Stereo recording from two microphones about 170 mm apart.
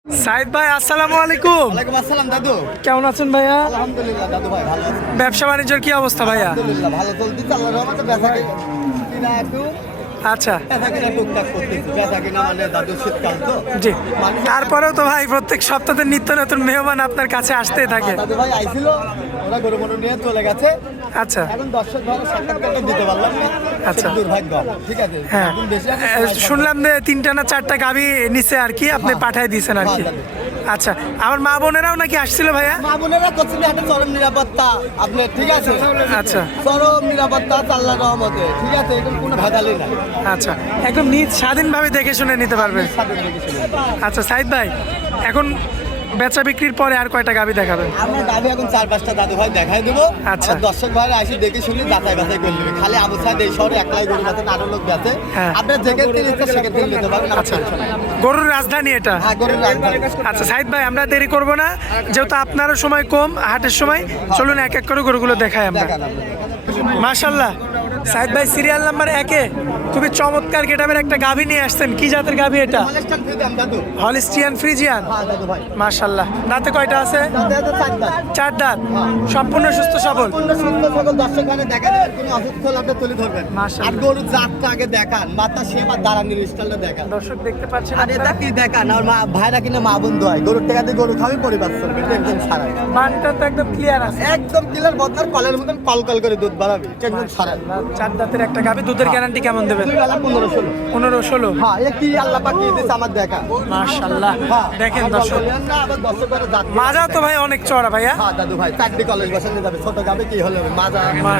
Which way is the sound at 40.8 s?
35° left (ahead or behind).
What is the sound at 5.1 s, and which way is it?
Speech, 10° left (ahead or behind).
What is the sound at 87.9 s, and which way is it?
Speech, 65° right (ahead or behind).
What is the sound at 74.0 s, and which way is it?
A man's voice, 15° left (ahead or behind).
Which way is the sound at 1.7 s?
55° left (ahead or behind).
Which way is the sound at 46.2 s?
10° left (ahead or behind).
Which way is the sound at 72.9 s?
45° right (ahead or behind).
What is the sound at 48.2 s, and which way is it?
Speech, 40° left (ahead or behind).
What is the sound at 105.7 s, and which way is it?
Speech, 35° right (ahead or behind).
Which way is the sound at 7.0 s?
35° left (ahead or behind).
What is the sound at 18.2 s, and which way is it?
A man's voice, 35° left (ahead or behind).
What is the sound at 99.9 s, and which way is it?
Speech, 40° right (ahead or behind).